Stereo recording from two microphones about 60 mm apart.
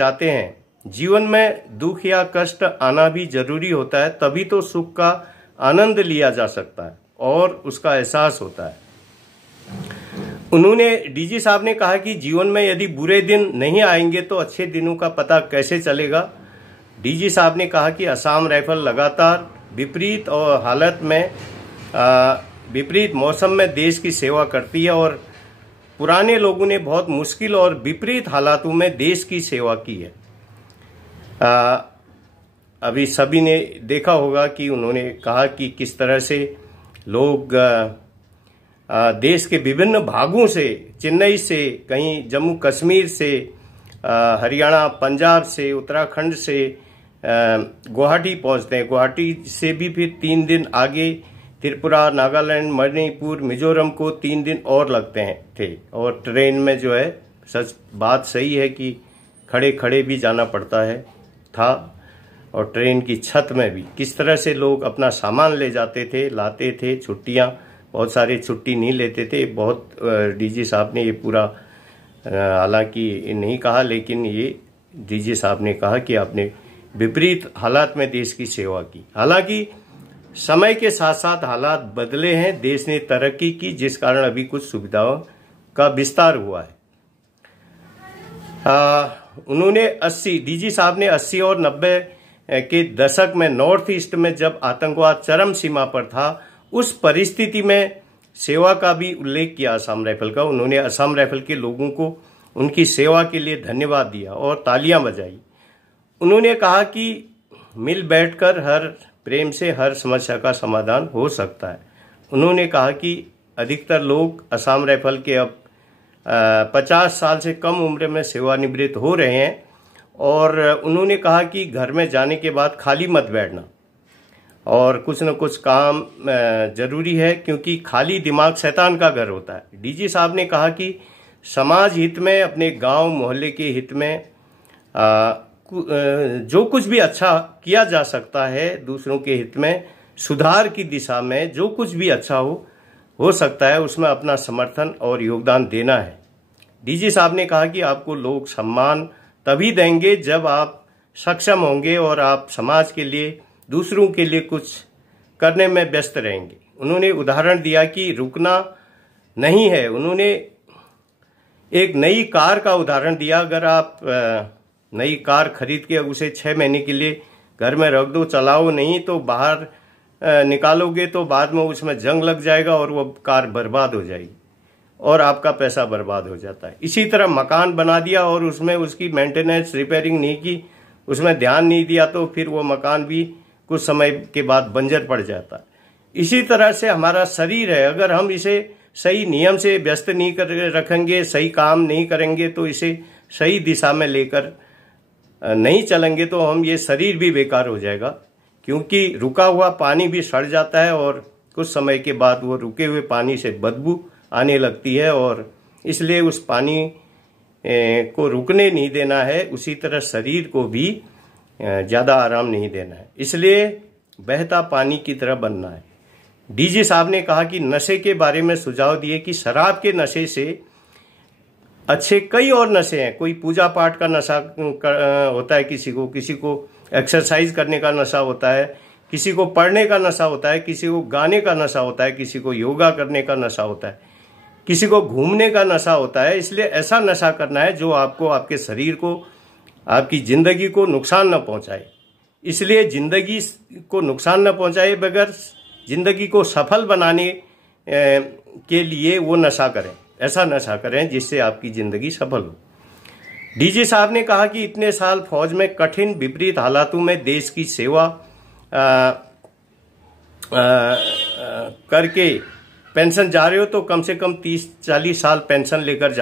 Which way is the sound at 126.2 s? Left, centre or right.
Right.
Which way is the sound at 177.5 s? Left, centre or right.
Right.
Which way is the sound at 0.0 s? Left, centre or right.
Right.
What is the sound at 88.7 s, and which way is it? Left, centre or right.
Mantra, right.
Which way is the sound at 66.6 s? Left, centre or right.
Right.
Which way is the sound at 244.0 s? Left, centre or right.
Right.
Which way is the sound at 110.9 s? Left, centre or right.
Right.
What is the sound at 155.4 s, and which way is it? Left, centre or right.
A man's voice, right.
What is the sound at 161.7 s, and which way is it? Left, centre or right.
A man's voice, right.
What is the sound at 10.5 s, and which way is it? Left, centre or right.
Speech, right.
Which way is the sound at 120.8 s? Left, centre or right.
Right.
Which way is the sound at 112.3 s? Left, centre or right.
Right.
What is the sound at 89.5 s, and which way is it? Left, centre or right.
Speech, right.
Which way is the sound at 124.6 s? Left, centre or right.
Right.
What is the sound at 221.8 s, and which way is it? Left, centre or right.
Speech, right.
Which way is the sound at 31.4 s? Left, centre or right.
Right.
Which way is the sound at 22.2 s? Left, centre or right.
Right.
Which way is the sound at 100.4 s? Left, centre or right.
Right.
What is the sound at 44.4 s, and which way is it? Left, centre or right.
Speech, right.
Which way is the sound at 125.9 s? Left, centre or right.
Right.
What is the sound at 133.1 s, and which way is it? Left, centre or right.
Speech, right.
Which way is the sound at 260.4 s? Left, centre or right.
Right.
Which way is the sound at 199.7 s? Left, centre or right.
Right.